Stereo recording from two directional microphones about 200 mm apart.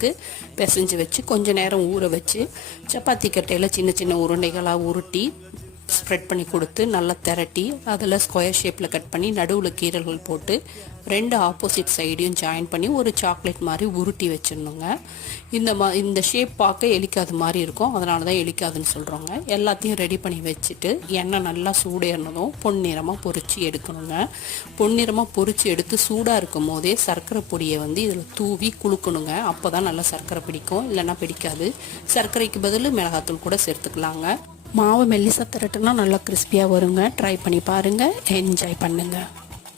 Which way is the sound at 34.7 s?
50° left (ahead or behind).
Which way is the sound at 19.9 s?
40° left (ahead or behind).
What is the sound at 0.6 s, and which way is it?
A woman's voice, 40° left (ahead or behind).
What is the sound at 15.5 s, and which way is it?
A woman's voice, 40° left (ahead or behind).